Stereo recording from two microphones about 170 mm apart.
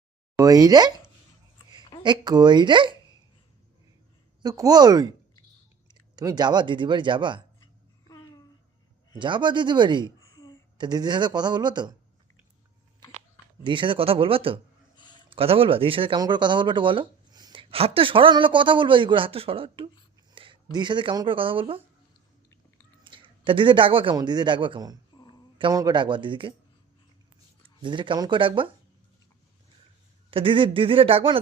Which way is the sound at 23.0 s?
30° right (ahead or behind).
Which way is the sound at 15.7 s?
30° right (ahead or behind).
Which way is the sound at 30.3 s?
30° right (ahead or behind).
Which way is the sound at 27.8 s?
30° right (ahead or behind).